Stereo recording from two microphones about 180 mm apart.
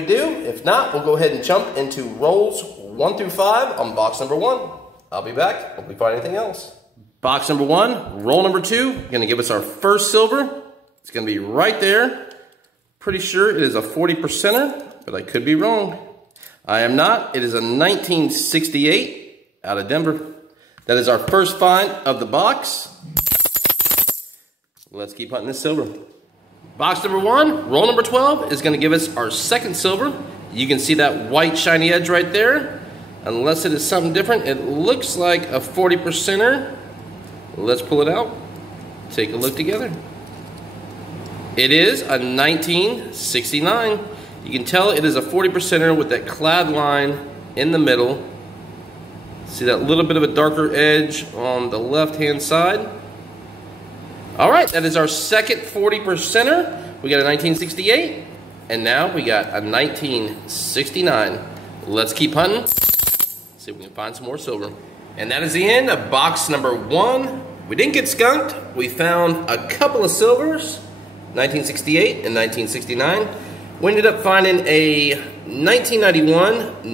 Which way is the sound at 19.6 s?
10° right (ahead or behind).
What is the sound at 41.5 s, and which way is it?
A man's voice, centre (ahead or behind).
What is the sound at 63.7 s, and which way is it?
A man's voice, centre (ahead or behind).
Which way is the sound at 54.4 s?
Centre (ahead or behind).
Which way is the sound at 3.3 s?
5° left (ahead or behind).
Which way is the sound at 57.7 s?
5° right (ahead or behind).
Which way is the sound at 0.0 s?
15° left (ahead or behind).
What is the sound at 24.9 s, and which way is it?
A man's voice, 15° right (ahead or behind).